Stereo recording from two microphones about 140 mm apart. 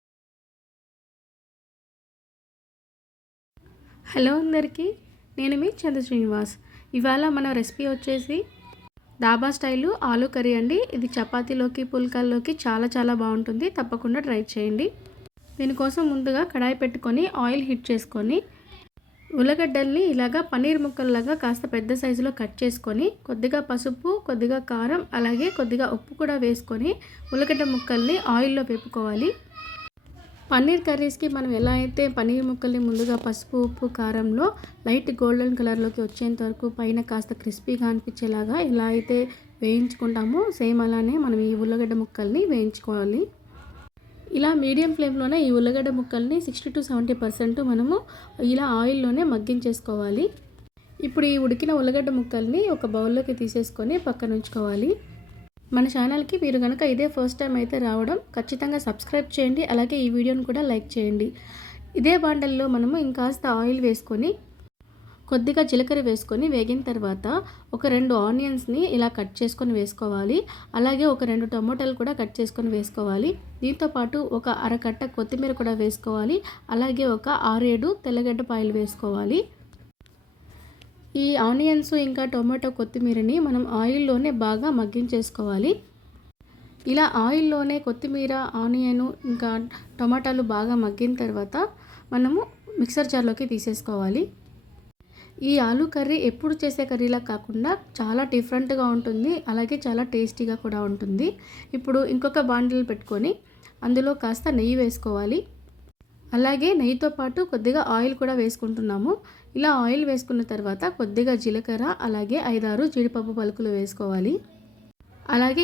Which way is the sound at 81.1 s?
30° left (ahead or behind).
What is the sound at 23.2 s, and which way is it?
Speech, 15° left (ahead or behind).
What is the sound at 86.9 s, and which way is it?
A woman's voice, 25° left (ahead or behind).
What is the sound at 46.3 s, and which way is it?
Speech, 30° left (ahead or behind).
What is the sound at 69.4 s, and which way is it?
Speech, 30° left (ahead or behind).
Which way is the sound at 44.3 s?
30° left (ahead or behind).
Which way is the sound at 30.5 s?
25° left (ahead or behind).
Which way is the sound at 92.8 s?
25° left (ahead or behind).